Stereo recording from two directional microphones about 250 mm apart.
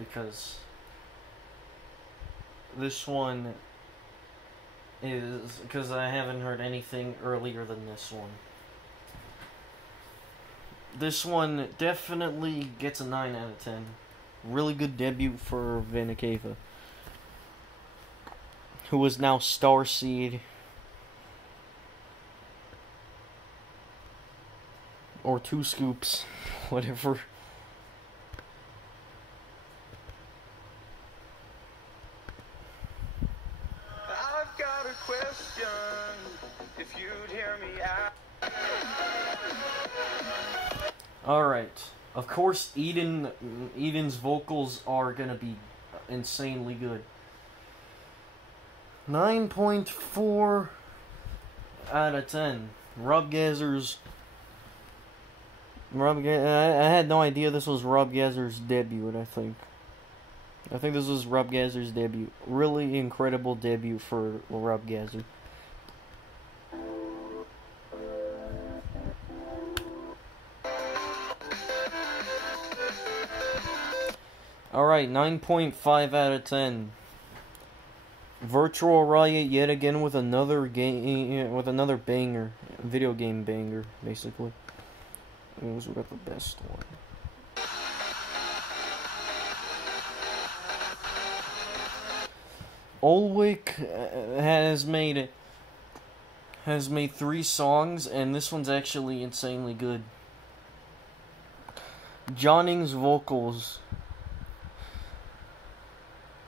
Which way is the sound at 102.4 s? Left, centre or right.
Centre.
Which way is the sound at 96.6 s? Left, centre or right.
Centre.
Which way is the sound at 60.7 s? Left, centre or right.
Centre.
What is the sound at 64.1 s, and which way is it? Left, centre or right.
Speech, centre.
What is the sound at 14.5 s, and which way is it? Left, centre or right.
Speech, centre.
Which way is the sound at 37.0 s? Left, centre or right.
Left.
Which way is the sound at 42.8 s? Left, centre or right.
Centre.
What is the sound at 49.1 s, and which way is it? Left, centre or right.
Speech, centre.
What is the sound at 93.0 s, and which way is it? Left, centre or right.
Speech, centre.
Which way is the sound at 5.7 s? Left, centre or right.
Centre.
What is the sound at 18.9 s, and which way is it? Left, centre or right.
Speech, centre.